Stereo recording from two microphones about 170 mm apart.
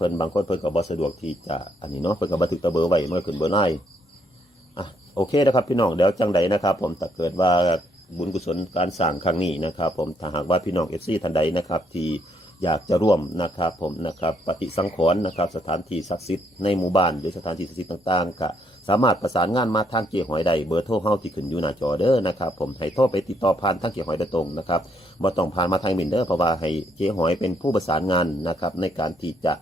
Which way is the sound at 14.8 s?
35° left (ahead or behind).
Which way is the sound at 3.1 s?
35° left (ahead or behind).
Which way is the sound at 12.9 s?
20° left (ahead or behind).